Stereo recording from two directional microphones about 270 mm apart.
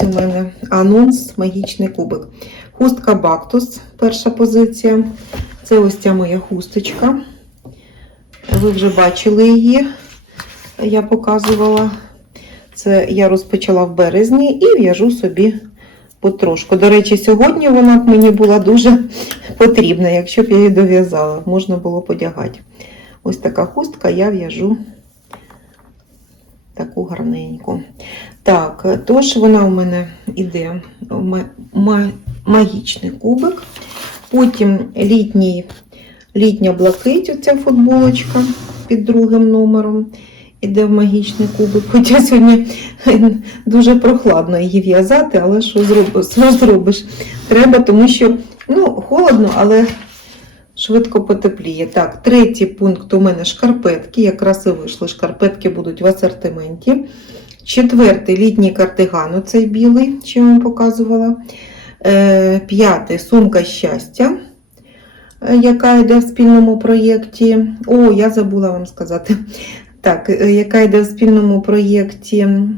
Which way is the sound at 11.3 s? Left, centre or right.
Centre.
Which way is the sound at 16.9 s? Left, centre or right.
Centre.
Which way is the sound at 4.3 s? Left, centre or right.
Right.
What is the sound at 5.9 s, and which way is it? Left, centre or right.
Speech, centre.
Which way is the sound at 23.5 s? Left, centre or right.
Centre.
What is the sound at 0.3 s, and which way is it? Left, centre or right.
A woman's voice, centre.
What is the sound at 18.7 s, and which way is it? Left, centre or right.
Speech, centre.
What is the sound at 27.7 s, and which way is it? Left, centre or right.
Speech, centre.